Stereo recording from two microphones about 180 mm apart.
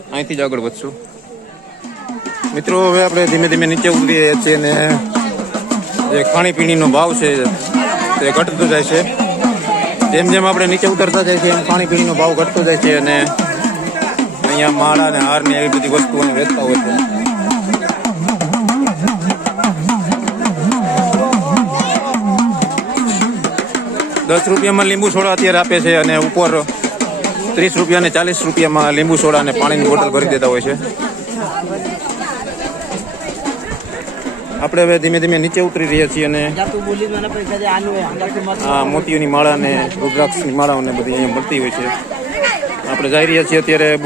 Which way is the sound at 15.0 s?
15° left (ahead or behind).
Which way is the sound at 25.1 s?
10° right (ahead or behind).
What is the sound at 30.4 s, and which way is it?
A man's voice, centre (ahead or behind).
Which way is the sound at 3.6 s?
5° left (ahead or behind).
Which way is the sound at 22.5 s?
50° left (ahead or behind).